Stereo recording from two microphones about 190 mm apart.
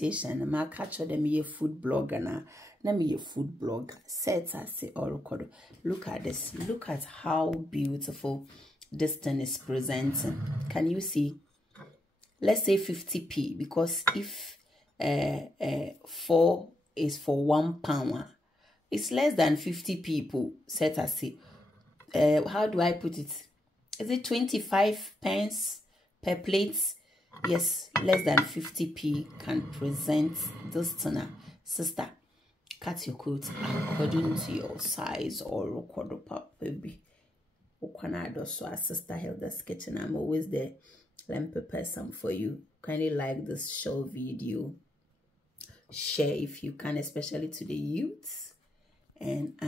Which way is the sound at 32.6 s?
Centre (ahead or behind).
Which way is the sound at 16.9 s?
Centre (ahead or behind).